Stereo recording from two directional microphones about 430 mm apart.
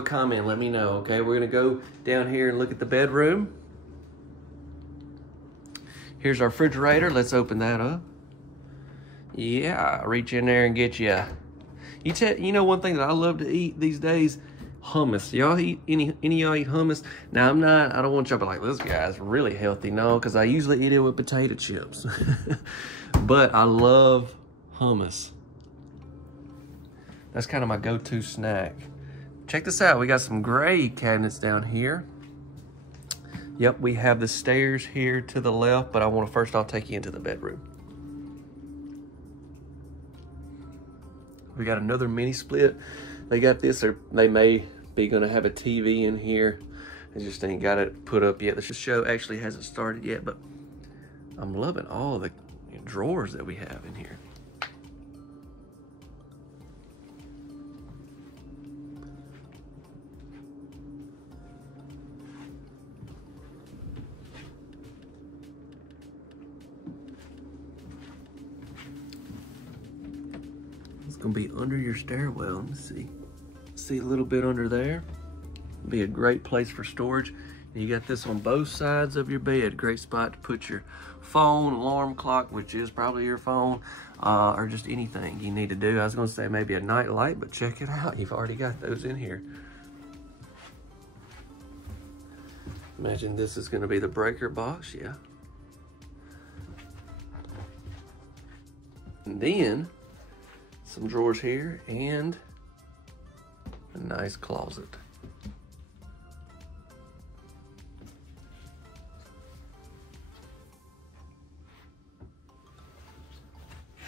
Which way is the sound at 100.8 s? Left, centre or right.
Centre.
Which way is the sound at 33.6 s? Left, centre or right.
Centre.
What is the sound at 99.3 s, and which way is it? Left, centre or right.
Speech, centre.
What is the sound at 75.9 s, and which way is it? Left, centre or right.
Speech, centre.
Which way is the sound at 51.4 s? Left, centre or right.
Centre.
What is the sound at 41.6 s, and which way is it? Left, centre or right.
Speech, centre.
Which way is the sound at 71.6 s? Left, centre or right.
Centre.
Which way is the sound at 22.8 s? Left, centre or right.
Centre.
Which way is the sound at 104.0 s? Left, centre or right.
Centre.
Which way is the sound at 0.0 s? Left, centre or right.
Centre.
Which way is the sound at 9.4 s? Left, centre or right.
Centre.